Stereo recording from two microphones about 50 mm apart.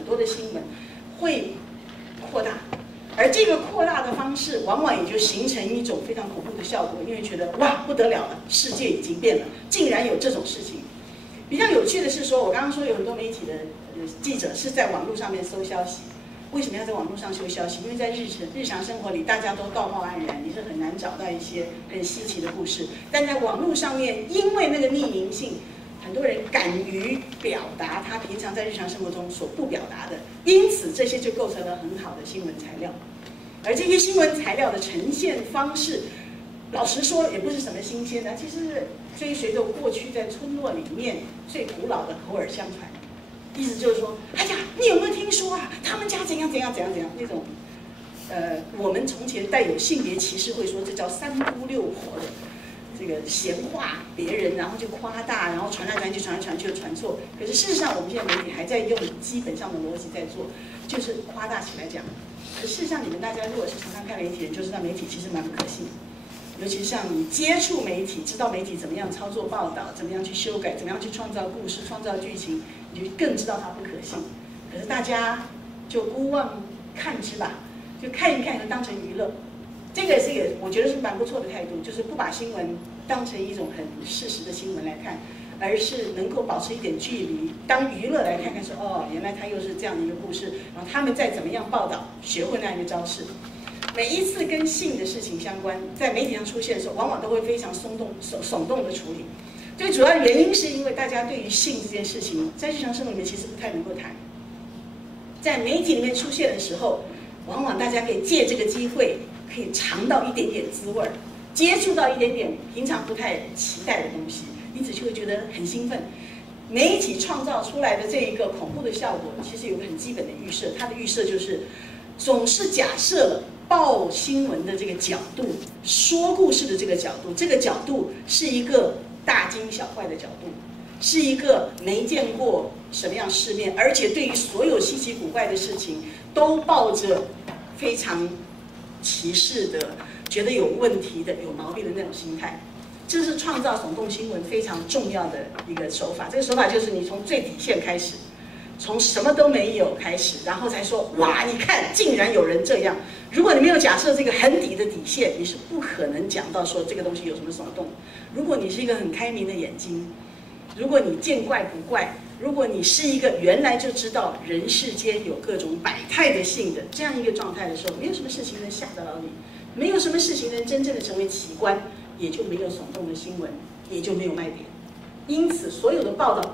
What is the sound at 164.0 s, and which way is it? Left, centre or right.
Speech, centre.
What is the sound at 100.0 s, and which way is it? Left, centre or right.
A woman's voice, centre.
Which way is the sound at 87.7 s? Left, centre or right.
Centre.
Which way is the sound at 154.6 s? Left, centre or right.
Right.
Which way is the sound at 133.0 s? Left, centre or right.
Centre.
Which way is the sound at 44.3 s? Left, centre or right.
Centre.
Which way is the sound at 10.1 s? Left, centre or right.
Right.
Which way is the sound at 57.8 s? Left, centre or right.
Centre.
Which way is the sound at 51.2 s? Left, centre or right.
Centre.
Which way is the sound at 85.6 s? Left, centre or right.
Centre.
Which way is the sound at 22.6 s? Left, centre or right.
Right.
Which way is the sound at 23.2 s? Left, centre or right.
Centre.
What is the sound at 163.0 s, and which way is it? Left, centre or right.
Speech, centre.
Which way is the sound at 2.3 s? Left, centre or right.
Centre.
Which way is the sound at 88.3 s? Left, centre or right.
Centre.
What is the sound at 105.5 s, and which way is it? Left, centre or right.
A woman's voice, centre.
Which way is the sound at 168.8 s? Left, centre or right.
Centre.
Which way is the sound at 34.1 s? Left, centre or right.
Centre.